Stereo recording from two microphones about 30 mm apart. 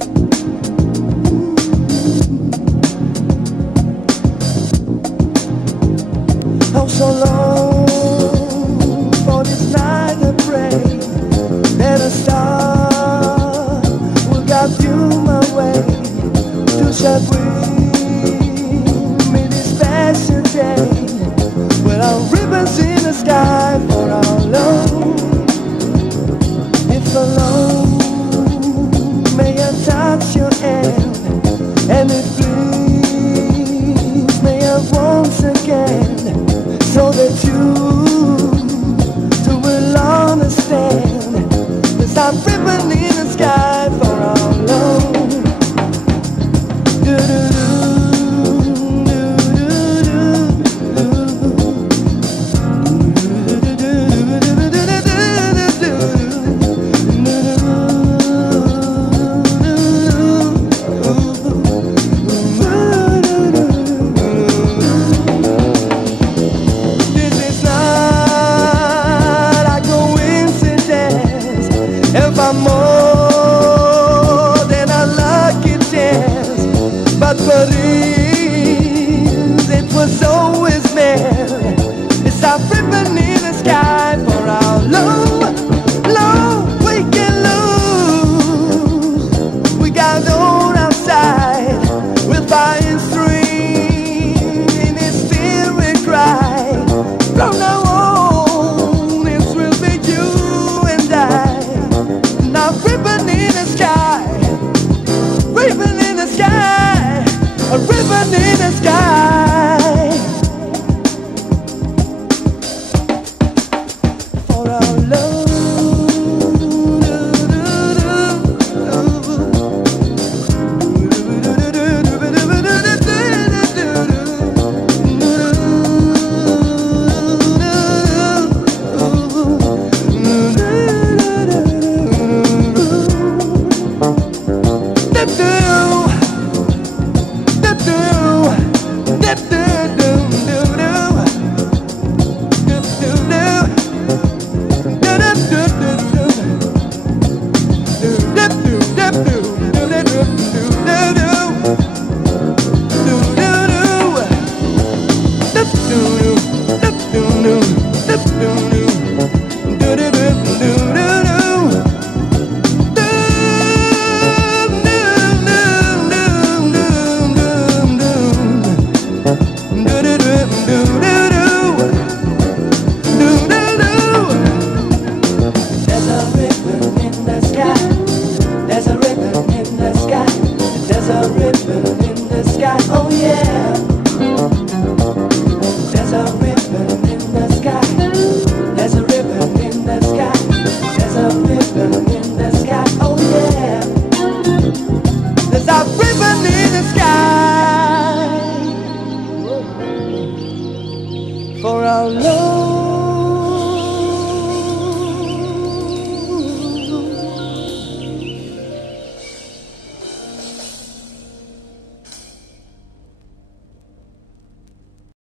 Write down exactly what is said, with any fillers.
Oh, so long for this night I pray that a star will guide you my way to shine with me this special day. Well, our ribbons in the sky for our love. If alone may I touch your hand, and if please may I once again, so that you too will understand. There's a ribbon in the sky for our love. Do-do-do. More than a lucky chance, but for this it was always meant. It's a ribbon in the sky for our love. Love we can lose. We got on outside with fire string in his spirit cry. From now on it will be you and I. Now ribbon in the sky, ribbon in the sky, a ribbon in the sky for our love. For our love.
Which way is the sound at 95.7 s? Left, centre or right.
Left.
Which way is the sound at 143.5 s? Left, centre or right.
Left.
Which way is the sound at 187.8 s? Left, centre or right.
Left.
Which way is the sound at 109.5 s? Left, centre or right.
Centre.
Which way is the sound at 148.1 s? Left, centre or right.
Left.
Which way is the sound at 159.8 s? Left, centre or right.
Left.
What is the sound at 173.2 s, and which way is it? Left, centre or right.
Music, centre.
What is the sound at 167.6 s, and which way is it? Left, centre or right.
Music, left.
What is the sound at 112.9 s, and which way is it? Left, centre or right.
Music, left.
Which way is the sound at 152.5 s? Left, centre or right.
Left.